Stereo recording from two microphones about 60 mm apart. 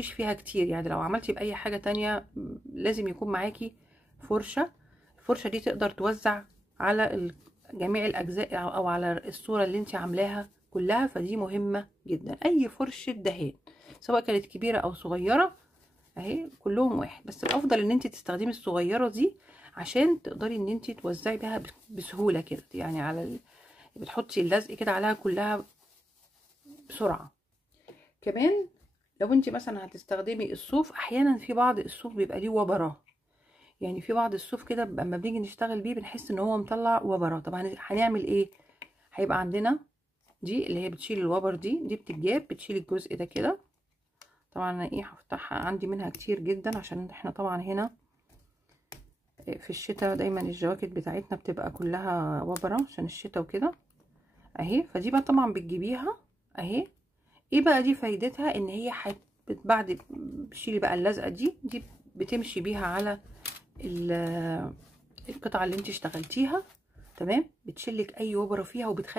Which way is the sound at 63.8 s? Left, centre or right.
Right.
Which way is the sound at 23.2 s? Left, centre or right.
Centre.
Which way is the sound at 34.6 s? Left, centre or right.
Right.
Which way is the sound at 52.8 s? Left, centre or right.
Right.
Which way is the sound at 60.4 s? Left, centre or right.
Right.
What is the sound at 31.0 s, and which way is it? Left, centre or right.
Speech, right.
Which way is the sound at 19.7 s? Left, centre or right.
Centre.